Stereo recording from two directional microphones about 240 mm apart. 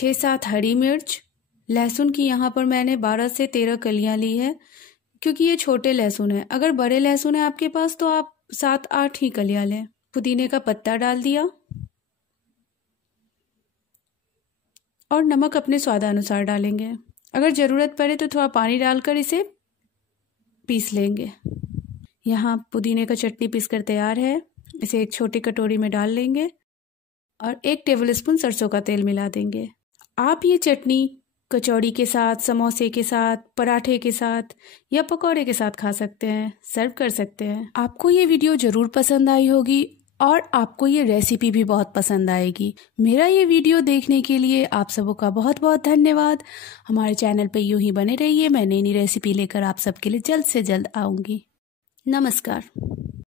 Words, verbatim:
के साथ हरी मिर्च, लहसुन की यहाँ पर मैंने बारह से तेरह कलियां ली है क्योंकि ये छोटे लहसुन है। अगर बड़े लहसुन है आपके पास तो आप सात आठ ही कलियां लें। पुदीने का पत्ता डाल दिया और नमक अपने स्वादानुसार डालेंगे। अगर ज़रूरत पड़े तो थोड़ा पानी डालकर इसे पीस लेंगे। यहाँ पुदीने का चटनी पीसकर तैयार है। इसे एक छोटी कटोरी में डाल लेंगे और एक टेबलस्पून सरसों का तेल मिला देंगे। आप ये चटनी कचौड़ी के साथ, समोसे के साथ, पराठे के साथ या पकौड़े के साथ खा सकते हैं, सर्व कर सकते हैं। आपको ये वीडियो ज़रूर पसंद आई होगी और आपको ये रेसिपी भी बहुत पसंद आएगी। मेरा ये वीडियो देखने के लिए आप सबों का बहुत बहुत धन्यवाद। हमारे चैनल पे यूं ही बने रहिए। मैं नई नई रेसिपी लेकर आप सबके लिए जल्द से जल्द आऊँगी। नमस्कार।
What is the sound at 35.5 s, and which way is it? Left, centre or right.
Speech, left.